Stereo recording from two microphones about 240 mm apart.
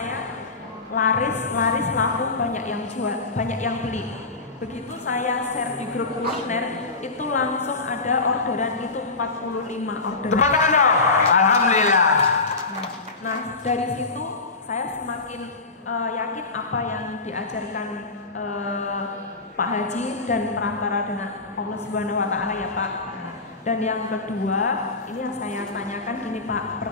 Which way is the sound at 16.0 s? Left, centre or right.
Left.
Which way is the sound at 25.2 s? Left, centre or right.
Left.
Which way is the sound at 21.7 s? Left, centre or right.
Left.